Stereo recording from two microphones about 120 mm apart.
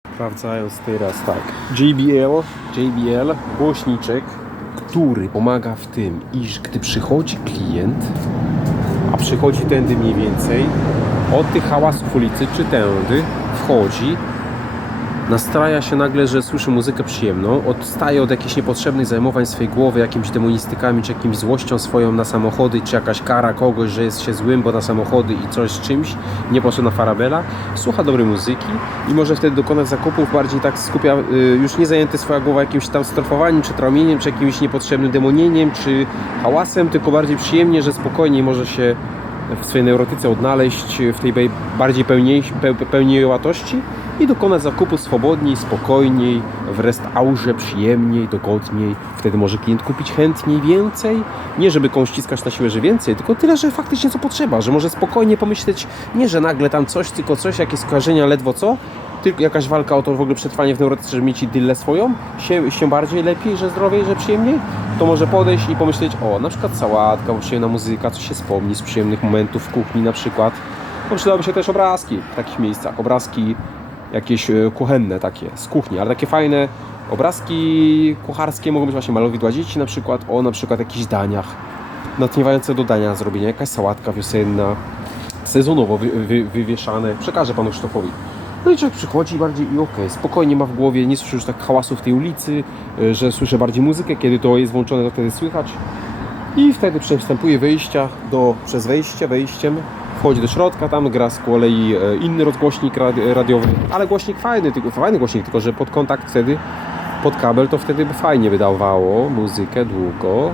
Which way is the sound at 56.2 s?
5° left (ahead or behind).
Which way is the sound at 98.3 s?
25° right (ahead or behind).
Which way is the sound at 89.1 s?
Centre (ahead or behind).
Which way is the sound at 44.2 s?
10° right (ahead or behind).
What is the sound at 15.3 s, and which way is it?
Speech, 5° right (ahead or behind).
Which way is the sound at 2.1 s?
20° right (ahead or behind).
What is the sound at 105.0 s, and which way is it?
Speech, 20° right (ahead or behind).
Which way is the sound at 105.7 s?
10° right (ahead or behind).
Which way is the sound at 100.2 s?
5° right (ahead or behind).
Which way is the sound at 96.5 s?
15° right (ahead or behind).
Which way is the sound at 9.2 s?
15° right (ahead or behind).